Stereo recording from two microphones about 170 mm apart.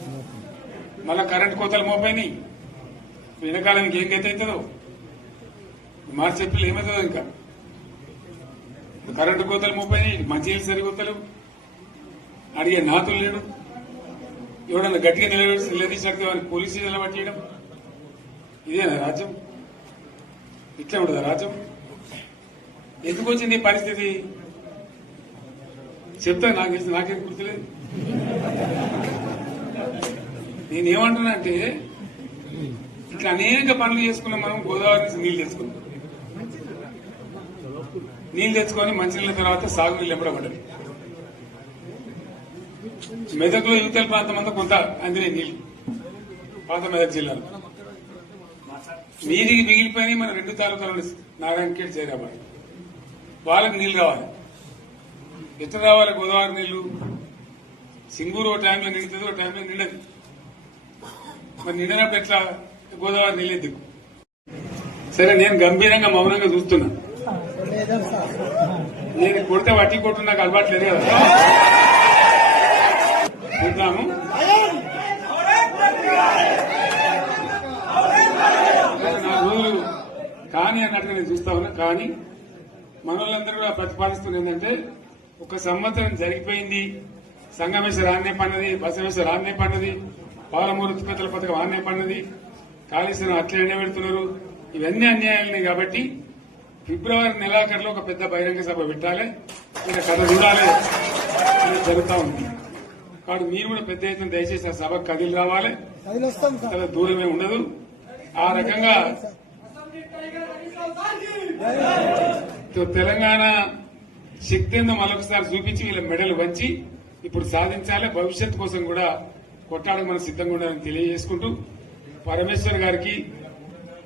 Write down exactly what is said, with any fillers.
మళ్ళా కరెంటు కోతలు మోపైనాయి. వెనకాలం ఇంకేం గతి అవుతుందో మార్చి ఏప్రిల్ ఏమవుతుందో ఇంకా కరెంటు కోతలు మోపైనాయి. మంచినీళ్ళు సరికొత్తలు అడిగే నాతులు లేడు. ఎవడన్నా గట్టిగా నిలబెట్టి నిలదీసినట్టు వారికి పోలీసు నిలబడి చేయడం ఇదేనా రాజ్యం? ఇట్లా ఉండదా రాజ్యం? ఎందుకు వచ్చింది ఈ పరిస్థితి చెప్తా. నాకు నాకేం గుర్తులేదు. నేనేమంటున్నా అంటే ఇట్లా అనేక పనులు చేసుకున్నాం. మనం గోదావరి నుంచి నీళ్లు తెచ్చుకున్నాం. నీళ్లు తెచ్చుకొని మంచినీళ్ళ తర్వాత సాగునీళ్ళు ఎంపడబడ్డాయి. మెదక్లో యువతల ప్రాంతం అంతా కొంత అందినే నీళ్లు పాత మెదక్ జిల్లాలో నీటికి మిగిలిపోయినాయి. మన రెండు తాలూకాలు నారాయణఖేడ్, జైరాబాద్ వాళ్ళకి నీళ్లు కావాలి. ఎట్లా రావాలి గోదావరి నీళ్లు? సింగూరు ఓ టైంలో నిండుతుంది, ఓ టైంలో నిండదు. మరి నిండినప్పుడు ఎట్లా గోదావరి నీళ్ళే దిక్కు? సరే నేను గంభీరంగా మౌనంగా చూస్తున్నా. నేను కొడితే వడ్డీ కొట్టు నాకు అలవాటు లేదు కదా. చూద్దాము. నాలుగు రోజులు కానీ అన్నట్టుగా నేను చూస్తా ఉన్నా. కానీ మన వాళ్ళందరూ కూడా ప్రతిపాదిస్తుంది ఏంటంటే ఒక సంవత్సరం జరిగిపోయింది. సంగమేశ్వర ఆన్నే పన్నది, బసవేశ్వర ఆన్నే పన్నది, పాలమూరు ఉత్పత్తుల పథకం ఆన్నే పన్నది, కాళేశ్వరం అట్లే పెడుతున్నారు. ఇవన్నీ అన్యాయాలని కాబట్టి ఫిబ్రవరి నెలాఖరులో ఒక పెద్ద బహిరంగ సభ పెట్టాలి. ఇలా కథ చూడాలి జరుగుతా ఉంది. కాబట్టి మీరు కూడా పెద్ద ఎత్తున దయచేసి ఆ సభకు కదిలి రావాలి. కదా దూరమే ఉండదు. ఆ రకంగా తెలంగాణ శక్తి ఏందో మరొకసారి చూపించి వీళ్ళ మెడలు వంచి ఇప్పుడు సాధించాలి. భవిష్యత్ కోసం కూడా కొట్టాడకు మనం సిద్ధంగా ఉండాలని తెలియజేసుకుంటూ పరమేశ్వర్ గారికి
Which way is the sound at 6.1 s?
45° left (ahead or behind).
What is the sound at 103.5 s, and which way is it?
A man's voice, 50° left (ahead or behind).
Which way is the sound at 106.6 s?
50° left (ahead or behind).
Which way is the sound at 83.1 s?
40° left (ahead or behind).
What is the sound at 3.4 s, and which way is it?
A man's voice, 45° left (ahead or behind).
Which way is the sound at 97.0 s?
50° left (ahead or behind).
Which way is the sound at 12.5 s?
45° left (ahead or behind).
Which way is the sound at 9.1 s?
45° left (ahead or behind).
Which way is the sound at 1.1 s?
45° left (ahead or behind).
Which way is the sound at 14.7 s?
45° left (ahead or behind).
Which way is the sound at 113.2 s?
50° left (ahead or behind).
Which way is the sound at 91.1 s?
50° left (ahead or behind).